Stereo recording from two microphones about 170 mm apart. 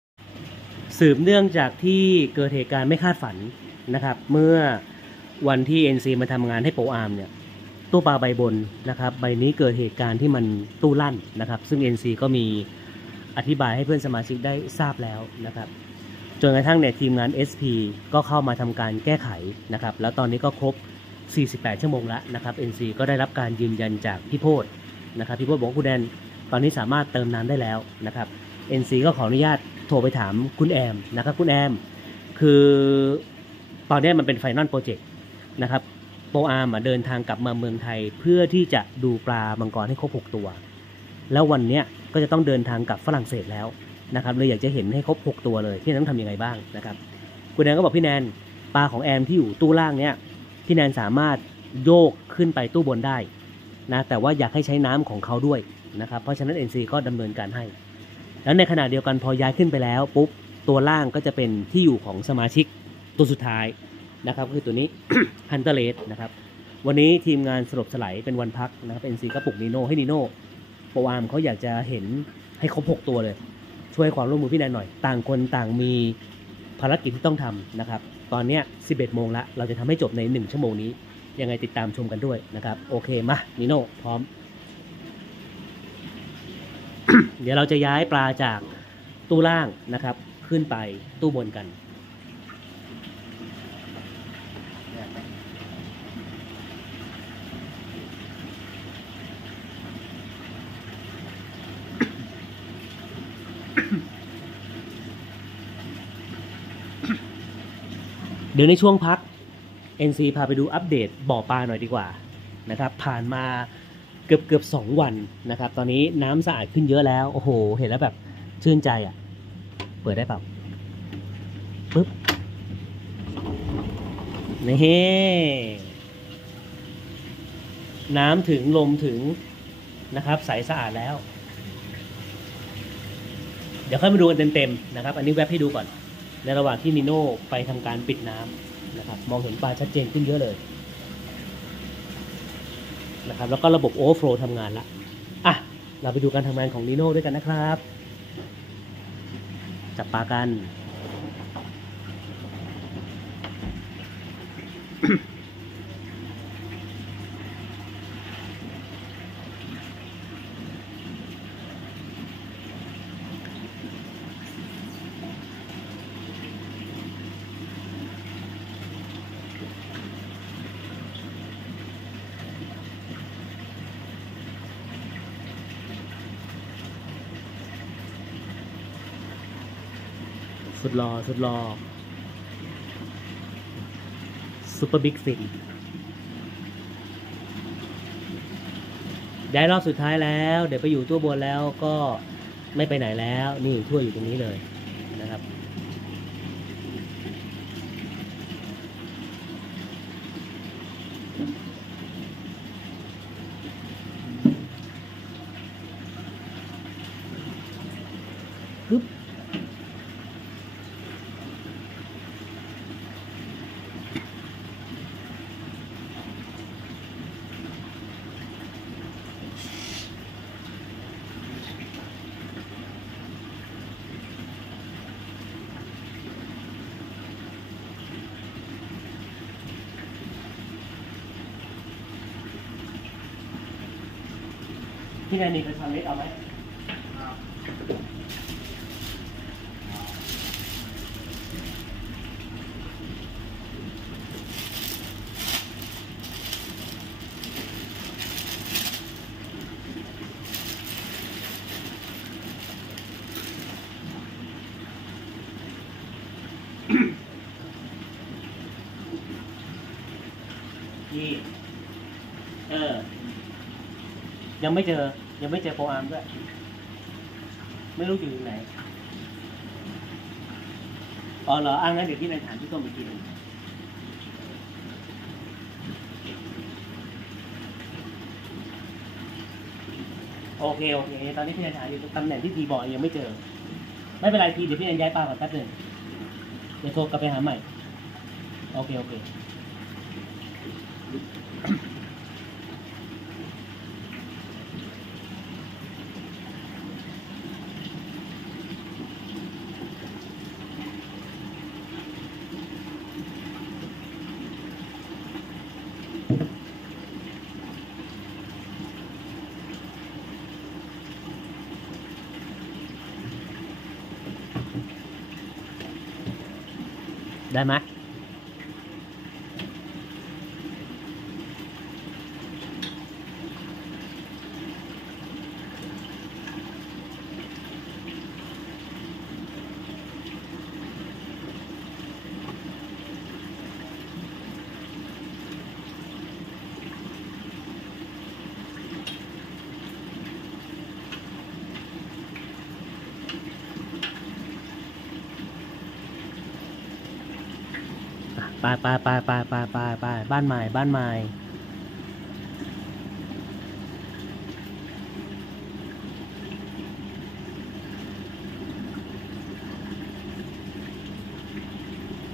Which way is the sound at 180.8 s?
10° left (ahead or behind).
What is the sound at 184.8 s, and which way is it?
Speech, 10° left (ahead or behind).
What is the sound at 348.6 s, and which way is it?
Speech, 5° left (ahead or behind).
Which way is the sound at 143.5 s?
5° left (ahead or behind).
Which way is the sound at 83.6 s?
40° left (ahead or behind).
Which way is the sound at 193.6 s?
20° left (ahead or behind).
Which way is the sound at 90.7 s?
15° left (ahead or behind).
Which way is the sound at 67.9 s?
10° left (ahead or behind).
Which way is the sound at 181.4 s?
10° left (ahead or behind).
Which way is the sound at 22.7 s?
5° left (ahead or behind).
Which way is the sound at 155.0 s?
25° left (ahead or behind).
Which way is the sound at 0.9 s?
Centre (ahead or behind).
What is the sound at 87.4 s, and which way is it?
Speech, centre (ahead or behind).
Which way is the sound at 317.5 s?
10° left (ahead or behind).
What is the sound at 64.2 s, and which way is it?
Speech, 20° left (ahead or behind).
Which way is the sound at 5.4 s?
Centre (ahead or behind).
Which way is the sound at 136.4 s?
Centre (ahead or behind).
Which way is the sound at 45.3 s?
15° left (ahead or behind).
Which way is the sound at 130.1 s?
Centre (ahead or behind).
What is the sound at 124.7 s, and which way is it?
A man's voice, centre (ahead or behind).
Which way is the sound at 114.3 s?
15° left (ahead or behind).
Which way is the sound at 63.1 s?
55° left (ahead or behind).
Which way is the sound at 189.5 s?
Centre (ahead or behind).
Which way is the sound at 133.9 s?
Centre (ahead or behind).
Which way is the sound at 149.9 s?
10° left (ahead or behind).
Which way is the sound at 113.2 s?
5° right (ahead or behind).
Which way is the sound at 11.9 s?
Centre (ahead or behind).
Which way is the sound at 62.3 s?
45° left (ahead or behind).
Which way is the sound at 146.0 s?
25° left (ahead or behind).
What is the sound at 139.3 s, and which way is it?
Speech, 25° left (ahead or behind).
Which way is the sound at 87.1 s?
20° left (ahead or behind).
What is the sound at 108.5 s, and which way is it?
Speech, 30° left (ahead or behind).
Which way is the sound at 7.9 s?
15° left (ahead or behind).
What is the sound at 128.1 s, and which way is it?
A man's voice, centre (ahead or behind).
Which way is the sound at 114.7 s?
30° left (ahead or behind).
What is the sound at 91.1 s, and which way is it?
Speech, centre (ahead or behind).